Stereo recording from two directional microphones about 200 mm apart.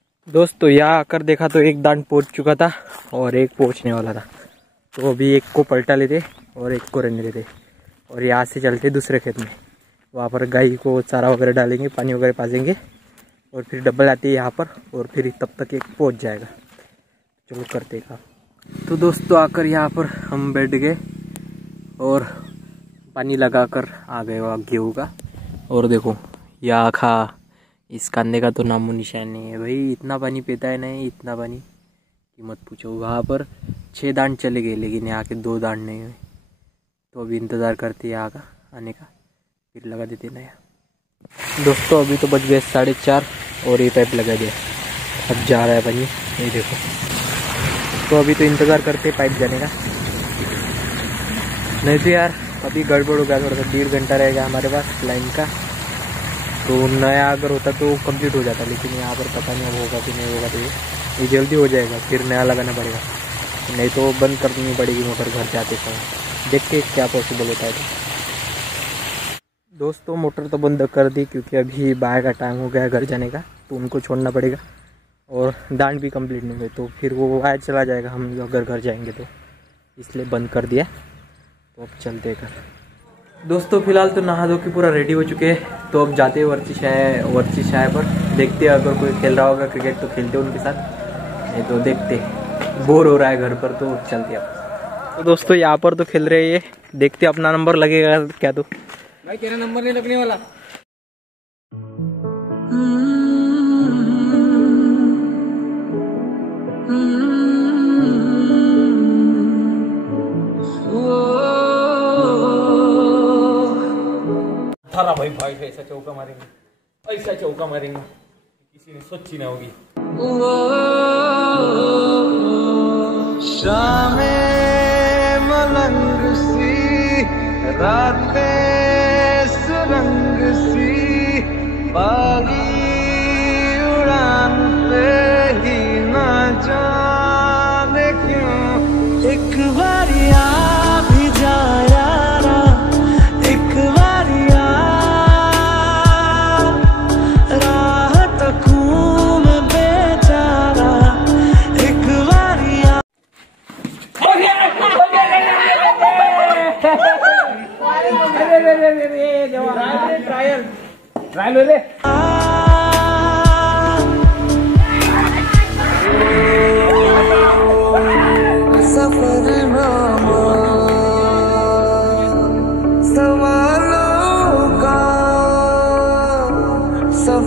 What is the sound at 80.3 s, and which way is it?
Speech, 20° right (ahead or behind).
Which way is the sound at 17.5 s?
Centre (ahead or behind).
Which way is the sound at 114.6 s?
5° right (ahead or behind).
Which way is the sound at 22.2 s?
15° right (ahead or behind).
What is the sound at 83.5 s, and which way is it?
Speech, 5° right (ahead or behind).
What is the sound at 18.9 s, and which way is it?
Speech, 10° right (ahead or behind).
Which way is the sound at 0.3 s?
10° right (ahead or behind).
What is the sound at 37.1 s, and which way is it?
Speech, 15° right (ahead or behind).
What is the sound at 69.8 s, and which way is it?
Speech, 15° right (ahead or behind).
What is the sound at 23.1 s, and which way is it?
Speech, 20° right (ahead or behind).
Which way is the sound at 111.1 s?
Centre (ahead or behind).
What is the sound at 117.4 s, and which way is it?
Speech, 20° right (ahead or behind).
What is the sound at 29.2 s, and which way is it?
Speech, 15° right (ahead or behind).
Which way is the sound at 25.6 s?
30° right (ahead or behind).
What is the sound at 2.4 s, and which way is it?
Speech, 5° right (ahead or behind).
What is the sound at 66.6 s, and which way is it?
Speech, 20° right (ahead or behind).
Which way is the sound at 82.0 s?
20° right (ahead or behind).